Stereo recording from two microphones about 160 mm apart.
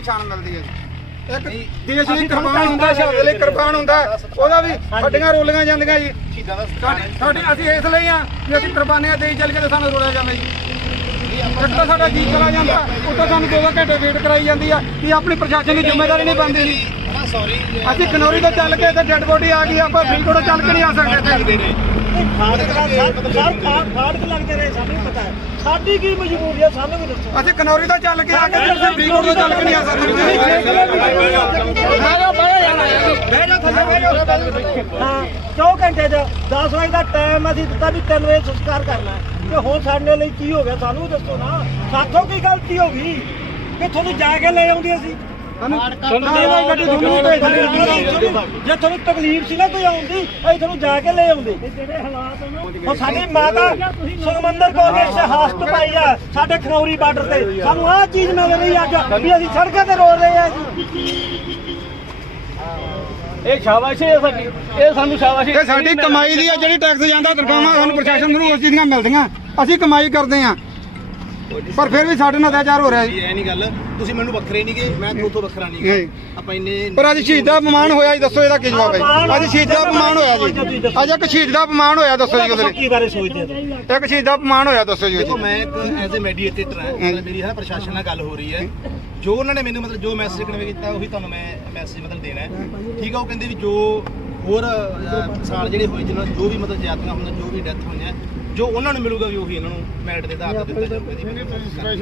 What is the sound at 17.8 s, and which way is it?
Speech, 20° right (ahead or behind).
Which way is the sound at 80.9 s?
35° right (ahead or behind).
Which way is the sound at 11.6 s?
30° left (ahead or behind).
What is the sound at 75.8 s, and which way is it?
Speech, 90° right.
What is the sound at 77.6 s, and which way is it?
A man's voice, 70° right (ahead or behind).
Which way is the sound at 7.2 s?
30° left (ahead or behind).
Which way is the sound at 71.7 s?
5° right (ahead or behind).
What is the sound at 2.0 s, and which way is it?
A man's voice, 15° left (ahead or behind).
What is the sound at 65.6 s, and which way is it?
A man's voice, 20° right (ahead or behind).